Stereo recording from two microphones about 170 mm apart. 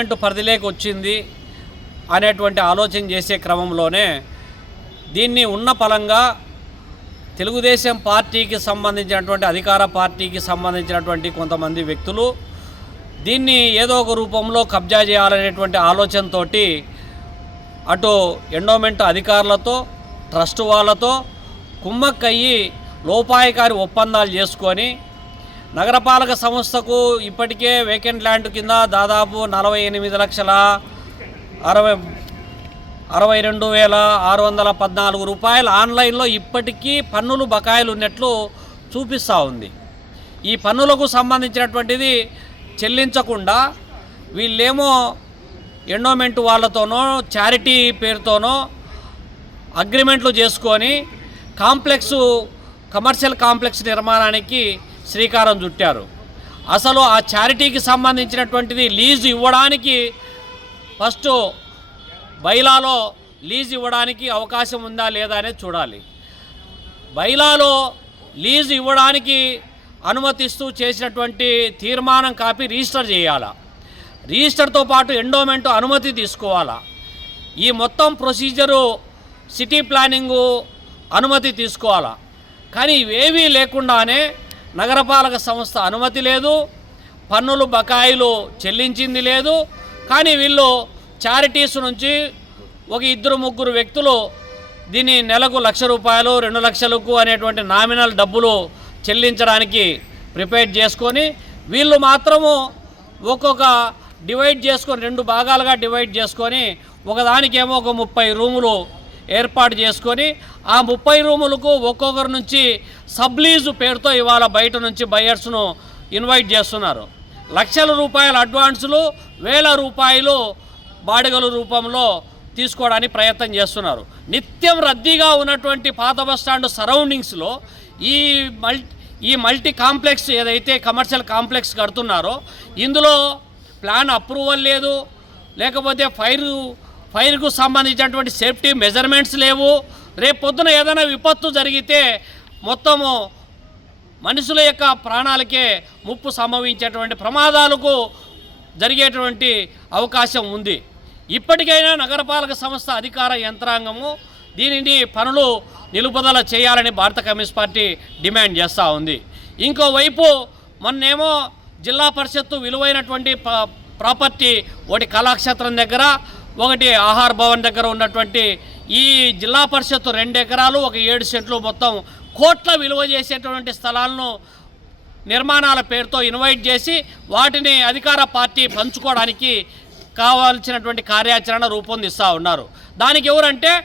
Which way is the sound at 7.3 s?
Centre (ahead or behind).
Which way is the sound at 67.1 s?
5° right (ahead or behind).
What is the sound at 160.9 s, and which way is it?
A man's voice, centre (ahead or behind).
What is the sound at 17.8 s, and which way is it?
Speech, centre (ahead or behind).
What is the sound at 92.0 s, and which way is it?
A man's voice, 5° right (ahead or behind).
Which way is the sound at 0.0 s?
Centre (ahead or behind).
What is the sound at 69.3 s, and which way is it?
A man's voice, 5° right (ahead or behind).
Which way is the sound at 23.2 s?
Centre (ahead or behind).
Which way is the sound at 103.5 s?
5° right (ahead or behind).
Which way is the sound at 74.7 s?
5° right (ahead or behind).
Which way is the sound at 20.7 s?
5° right (ahead or behind).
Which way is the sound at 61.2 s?
Centre (ahead or behind).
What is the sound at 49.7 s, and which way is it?
A man's voice, centre (ahead or behind).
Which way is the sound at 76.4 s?
5° right (ahead or behind).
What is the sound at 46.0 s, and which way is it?
A man's voice, centre (ahead or behind).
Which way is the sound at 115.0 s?
Centre (ahead or behind).